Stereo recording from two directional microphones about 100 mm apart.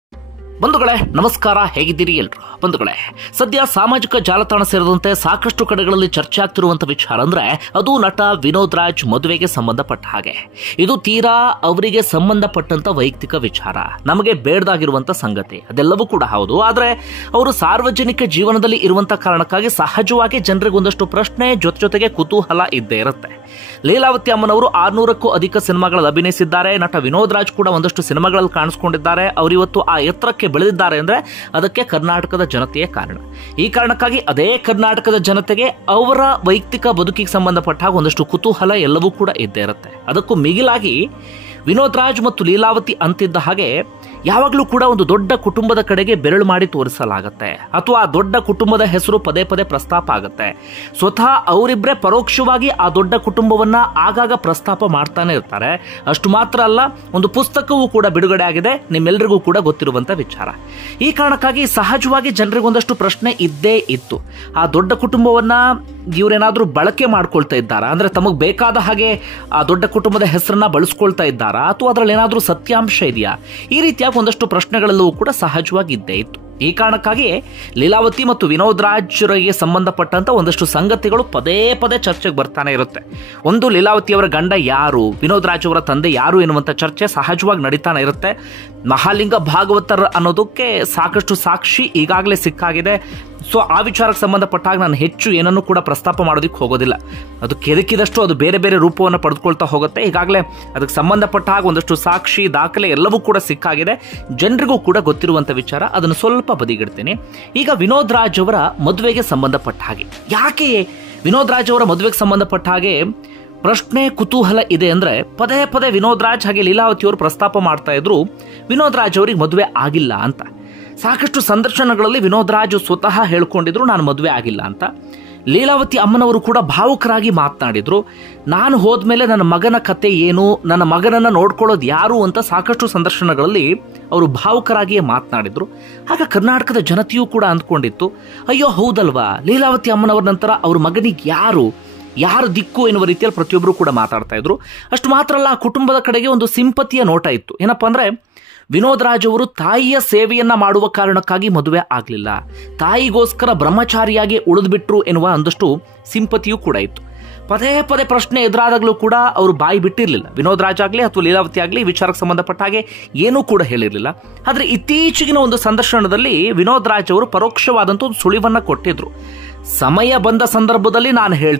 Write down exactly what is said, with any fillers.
ಬಂಧುಗಳೇ ನಮಸ್ಕಾರ, ಹೇಗಿದ್ದೀರಿ ಎಲ್ರು? ಬಂಧುಗಳೇ, ಸದ್ಯ ಸಾಮಾಜಿಕ ಜಾಲತಾಣ ಸೇರಿದಂತೆ ಸಾಕಷ್ಟು ಕಡೆಗಳಲ್ಲಿ ಚರ್ಚೆ ಆಗ್ತಿರುವಂತ ವಿಚಾರ ಅಂದ್ರೆ ಅದು ನಟ ವಿನೋದ್ ರಾಜ್ ಮದುವೆಗೆ ಸಂಬಂಧಪಟ್ಟ ಹಾಗೆ. ಇದು ತೀರಾ ಅವರಿಗೆ ಸಂಬಂಧಪಟ್ಟಂತ ವೈಯಕ್ತಿಕ ವಿಚಾರ, ನಮಗೆ ಬೇಡದಾಗಿರುವಂತ ಸಂಗತಿ, ಅದೆಲ್ಲವೂ ಕೂಡ ಹೌದು. ಆದ್ರೆ ಅವರು ಸಾರ್ವಜನಿಕ ಜೀವನದಲ್ಲಿ ಇರುವಂತ ಕಾರಣಕ್ಕಾಗಿ ಸಹಜವಾಗಿ ಜನರಿಗೆ ಒಂದಷ್ಟು ಪ್ರಶ್ನೆ ಜೊತೆ ಜೊತೆಗೆ ಕುತೂಹಲ ಇದ್ದೇ ಇರುತ್ತೆ. ಲೀಲಾವತಿ ಅಮ್ಮನವರು ಆರ್ನೂರಕ್ಕೂ ಅಧಿಕ ಸಿನಿಮಾಗಳಲ್ಲಿ ಅಭಿನಯಿಸಿದ್ದಾರೆ. ನಟ ವಿನೋದ್ ರಾಜ್ ಕೂಡ ಒಂದಷ್ಟು ಸಿನಿಮಾಗಳಲ್ಲಿ ಕಾಣಿಸ್ಕೊಂಡಿದ್ದಾರೆ. ಅವರಿವತ್ತು ಆ ಎತ್ತರಕ್ಕೆ ಬೆಳೆದಿದ್ದಾರೆ ಅಂದ್ರೆ ಅದಕ್ಕೆ ಕರ್ನಾಟಕದ ಜನತೆಯೇ ಕಾರಣ. ಈ ಕಾರಣಕ್ಕಾಗಿ ಅದೇ ಕರ್ನಾಟಕದ ಜನತೆಗೆ ಅವರ ವೈಯಕ್ತಿಕ ಬದುಕಿಗೆ ಸಂಬಂಧಪಟ್ಟ ಒಂದಷ್ಟು ಕುತೂಹಲ ಎಲ್ಲವೂ ಕೂಡ ಇದ್ದೇ ಇರುತ್ತೆ. ಅದಕ್ಕೂ ಮಿಗಿಲಾಗಿ ವಿನೋದ್ ರಾಜ್ ಮತ್ತು ಲೀಲಾವತಿ ಅಂತಿದ್ದ ಹಾಗೆ ಯಾವಾಗಲೂ ಕೂಡ ಒಂದು ದೊಡ್ಡ ಕುಟುಂಬದ ಕಡೆಗೆ ಬೆರಳು ಮಾಡಿ ತೋರಿಸಲಾಗತ್ತೆ, ಅಥವಾ ಆ ದೊಡ್ಡ ಕುಟುಂಬದ ಹೆಸರು ಪದೇ ಪದೇ ಪ್ರಸ್ತಾಪ ಆಗುತ್ತೆ. ಸ್ವತಃ ಅವರಿಬ್ಬರೇ ಪರೋಕ್ಷವಾಗಿ ಆ ದೊಡ್ಡ ಕುಟುಂಬವನ್ನ ಆಗಾಗ ಪ್ರಸ್ತಾಪ ಮಾಡ್ತಾನೆ ಇರ್ತಾರೆ. ಅಷ್ಟು ಮಾತ್ರ ಅಲ್ಲ, ಒಂದು ಪುಸ್ತಕವೂ ಕೂಡ ಬಿಡುಗಡೆ ಆಗಿದೆ, ನಿಮ್ಮೆಲ್ಲರಿಗೂ ಕೂಡ ಗೊತ್ತಿರುವಂತ ವಿಚಾರ. ಈ ಕಾರಣಕ್ಕಾಗಿ ಸಹಜವಾಗಿ ಜನರಿಗೆ ಒಂದಷ್ಟು ಪ್ರಶ್ನೆ ಇದ್ದೇ ಇತ್ತು. ಆ ದೊಡ್ಡ ಕುಟುಂಬವನ್ನ ಇವರೇನಾದ್ರೂ ಬಳಕೆ ಮಾಡ್ಕೊಳ್ತಾ ಇದ್ದಾರಾ, ಅಂದ್ರೆ ತಮಗ್ ಬೇಕಾದ ಹಾಗೆ ಆ ದೊಡ್ಡ ಕುಟುಂಬದ ಹೆಸರನ್ನ ಬಳಸ್ಕೊಳ್ತಾ ಇದ್ದಾರಾ, ಅಥವಾ ಅದರಲ್ಲಿ ಏನಾದ್ರೂ ಸತ್ಯಾಂಶ ಇದೆಯಾ? ಈ ರೀತಿಯ ಒಂದಷ್ಟು ಪ್ರಶ್ನೆಗಳೆಲ್ಲವೂ ಕೂಡ ಸಹಜವಾಗಿ ಇದ್ದೇ ಇತ್ತು. ಈ ಕಾರಣಕ್ಕಾಗಿ ಲೀಲಾವತಿ ಮತ್ತು ವಿನೋದ್ ರಾಜ್ರಿಗೆ ಸಂಬಂಧಪಟ್ಟಂತ ಒಂದಷ್ಟು ಸಂಗತಿಗಳು ಪದೇ ಪದೇ ಚರ್ಚೆಗೆ ಬರ್ತಾನೆ ಇರುತ್ತೆ. ಒಂದು, ಲೀಲಾವತಿ ಅವರ ಗಂಡ ಯಾರು, ವಿನೋದ್ ರಾಜ್ ಅವರ ತಂದೆ ಯಾರು ಎನ್ನುವಂತ ಚರ್ಚೆ ಸಹಜವಾಗಿ ನಡೀತಾನೆ ಇರುತ್ತೆ. ಮಹಾಲಿಂಗ ಭಾಗವತರ್ ಅನ್ನೋದಕ್ಕೆ ಸಾಕಷ್ಟು ಸಾಕ್ಷಿ ಈಗಾಗಲೇ ಸಿಕ್ಕಾಗಿದೆ. ಸೊ ಆ ವಿಚಾರಕ್ಕೆ ಸಂಬಂಧಪಟ್ಟಾಗ ನಾನು ಹೆಚ್ಚು ಏನನ್ನು ಕೂಡ ಪ್ರಸ್ತಾಪ ಮಾಡೋದಕ್ಕೆ ಹೋಗೋದಿಲ್ಲ. ಅದು ಕೆದಕಿದಷ್ಟು ಅದು ಬೇರೆ ಬೇರೆ ರೂಪವನ್ನು ಪಡೆದುಕೊಳ್ತಾ ಹೋಗುತ್ತೆ. ಈಗಾಗಲೇ ಅದಕ್ಕೆ ಸಂಬಂಧಪಟ್ಟ ಹಾಗೆ ಒಂದಷ್ಟು ಸಾಕ್ಷಿ ದಾಖಲೆ ಎಲ್ಲವೂ ಕೂಡ ಸಿಕ್ಕಾಗಿದೆ, ಜನರಿಗೂ ಕೂಡ ಗೊತ್ತಿರುವಂತ ವಿಚಾರ. ಅದನ್ನು ಸ್ವಲ್ಪ ಬದಿಗಿಡ್ತೀನಿ. ಈಗ ವಿನೋದ್ ರಾಜ್ ಅವರ ಮದುವೆಗೆ ಸಂಬಂಧಪಟ್ಟ ಹಾಗೆ ಯಾಕೆ ವಿನೋದ್ ರಾಜ್ ಅವರ ಮದುವೆಗೆ ಸಂಬಂಧಪಟ್ಟ ಹಾಗೆ ಪ್ರಶ್ನೆ ಕುತೂಹಲ ಇದೆ ಅಂದ್ರೆ, ಪದೇ ಪದೇ ವಿನೋದ್ ರಾಜ್ ಹಾಗೆ ಲೀಲಾವತಿ ಅವರು ಪ್ರಸ್ತಾಪ ಮಾಡ್ತಾ ಇದ್ರು ವಿನೋದ್ ರಾಜ್ ಅವರಿಗೆ ಮದುವೆ ಆಗಿಲ್ಲ ಅಂತ. ಸಾಕಷ್ಟು ಸಂದರ್ಶನಗಳಲ್ಲಿ ವಿನೋದ್ ರಾಜ್ ಸ್ವತಃ ಹೇಳ್ಕೊಂಡಿದ್ರು ನಾನು ಮದುವೆ ಆಗಿಲ್ಲ ಅಂತ. ಲೀಲಾವತಿ ಅಮ್ಮನವರು ಕೂಡ ಭಾವುಕರಾಗಿ ಮಾತನಾಡಿದ್ರು, ನಾನು ಹೋದ್ಮೇಲೆ ನನ್ನ ಮಗನ ಕತೆ ಏನು, ನನ್ನ ಮಗನನ್ನ ನೋಡ್ಕೊಳ್ಳೋದು ಯಾರು ಅಂತ ಸಾಕಷ್ಟು ಸಂದರ್ಶನಗಳಲ್ಲಿ ಅವರು ಭಾವುಕರಾಗಿಯೇ ಮಾತನಾಡಿದ್ರು. ಆಗ ಕರ್ನಾಟಕದ ಜನತೆಯೂ ಕೂಡ ಅಂದ್ಕೊಂಡಿತ್ತು, ಅಯ್ಯೋ ಹೌದಲ್ವಾ, ಲೀಲಾವತಿ ಅಮ್ಮನವರ ನಂತರ ಅವ್ರ ಮಗನಿಗೆ ಯಾರು ಯಾರ ದಿಕ್ಕು ಎನ್ನುವ ರೀತಿಯಲ್ಲಿ ಪ್ರತಿಯೊಬ್ಬರು ಕೂಡ ಮಾತಾಡ್ತಾ ಇದ್ರು. ಅಷ್ಟು ಮಾತ್ರ ಅಲ್ಲ, ಆ ಕುಟುಂಬದ ಕಡೆಗೆ ಒಂದು ಸಿಂಪತಿಯ ನೋಟ ಇತ್ತು. ಏನಪ್ಪಾ ಅಂದ್ರೆ, ವಿನೋದ್ ರಾಜ್ ಅವರು ತಾಯಿಯ ಸೇವೆಯನ್ನ ಮಾಡುವ ಕಾರಣಕ್ಕಾಗಿ ಮದುವೆ ಆಗಲಿಲ್ಲ, ತಾಯಿಗೋಸ್ಕರ ಬ್ರಹ್ಮಚಾರಿಯಾಗಿ ಉಳಿದ್ಬಿಟ್ರು ಎನ್ನುವ ಒಂದಷ್ಟು ಸಿಂಪತಿಯೂ ಕೂಡ ಇತ್ತು. ಪದೇ ಪದೇ ಪ್ರಶ್ನೆ ಎದುರಾದಾಗಲೂ ಕೂಡ ಅವರು ಬಾಯಿ ಬಿಟ್ಟಿರಲಿಲ್ಲ. ವಿನೋದ್ ರಾಜ್ ಆಗಲಿ ಅಥವಾ ಲೀಲಾವತಿ ಆಗಲಿ ವಿಚಾರಕ್ಕೆ ಸಂಬಂಧಪಟ್ಟ ಹಾಗೆ ಏನೂ ಕೂಡ ಹೇಳಿರಲಿಲ್ಲ. ಆದರೆ ಇತ್ತೀಚೆಗಿನ ಒಂದು ಸಂದರ್ಶನದಲ್ಲಿ ವಿನೋದ್ ರಾಜ್ ಅವರು ಪರೋಕ್ಷವಾದಂಥ ಒಂದು ಸುಳಿವನ್ನ ಕೊಟ್ಟಿದ್ರು. ಸಮಯ ಬಂದ ಸಂದರ್ಭದಲ್ಲಿ ನಾನು ಹೇಳ್ತೀನಿ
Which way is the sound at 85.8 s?
25° right (ahead or behind).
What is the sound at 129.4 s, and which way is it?
A man's voice, 25° right (ahead or behind).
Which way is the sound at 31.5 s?
45° right (ahead or behind).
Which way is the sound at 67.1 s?
55° right (ahead or behind).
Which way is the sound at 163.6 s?
35° right (ahead or behind).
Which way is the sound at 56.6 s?
35° right (ahead or behind).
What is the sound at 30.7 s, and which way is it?
A man's voice, 25° right (ahead or behind).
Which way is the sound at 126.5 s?
30° right (ahead or behind).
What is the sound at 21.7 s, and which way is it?
Speech, 15° right (ahead or behind).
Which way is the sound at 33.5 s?
45° right (ahead or behind).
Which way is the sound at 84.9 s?
35° right (ahead or behind).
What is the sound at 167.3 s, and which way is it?
Speech, 45° right (ahead or behind).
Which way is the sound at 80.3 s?
45° right (ahead or behind).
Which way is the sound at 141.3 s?
70° right (ahead or behind).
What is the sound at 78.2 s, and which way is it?
A man's voice, 40° right (ahead or behind).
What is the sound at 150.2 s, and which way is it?
Speech, 30° right (ahead or behind).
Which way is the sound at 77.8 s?
60° right (ahead or behind).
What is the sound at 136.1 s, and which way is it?
A man's voice, 35° right (ahead or behind).